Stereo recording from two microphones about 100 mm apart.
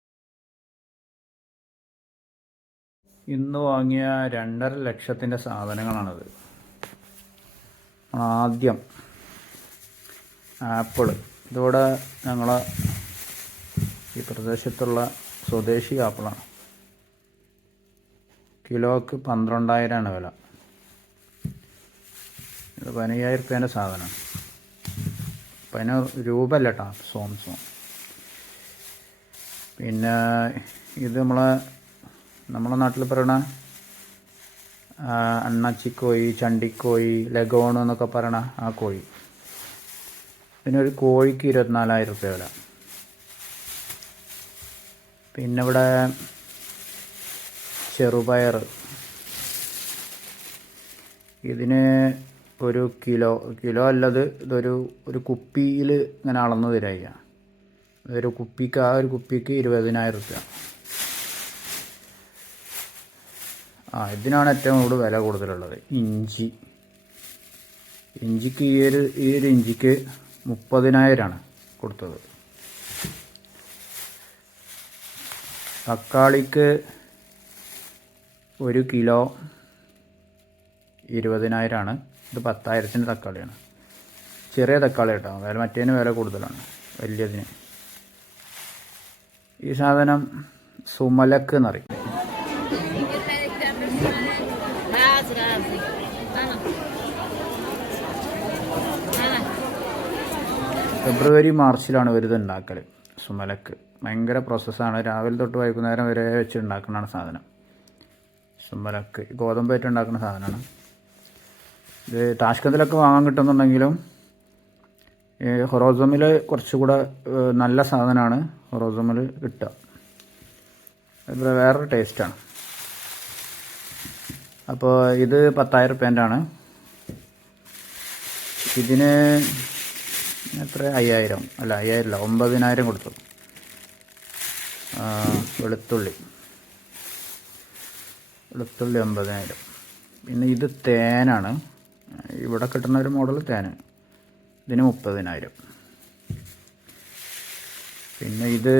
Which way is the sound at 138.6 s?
25° left (ahead or behind).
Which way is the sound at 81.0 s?
25° left (ahead or behind).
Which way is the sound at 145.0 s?
25° left (ahead or behind).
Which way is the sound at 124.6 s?
30° left (ahead or behind).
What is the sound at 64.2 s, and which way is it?
Speech, 35° left (ahead or behind).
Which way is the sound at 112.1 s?
25° left (ahead or behind).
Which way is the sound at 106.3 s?
25° left (ahead or behind).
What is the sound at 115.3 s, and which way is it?
Speech, 25° left (ahead or behind).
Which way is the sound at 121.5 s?
30° left (ahead or behind).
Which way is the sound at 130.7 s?
25° left (ahead or behind).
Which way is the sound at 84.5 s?
25° left (ahead or behind).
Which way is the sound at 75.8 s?
20° left (ahead or behind).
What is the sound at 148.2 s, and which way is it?
Speech, 25° left (ahead or behind).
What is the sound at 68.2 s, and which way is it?
Speech, 35° left (ahead or behind).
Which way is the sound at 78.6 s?
30° left (ahead or behind).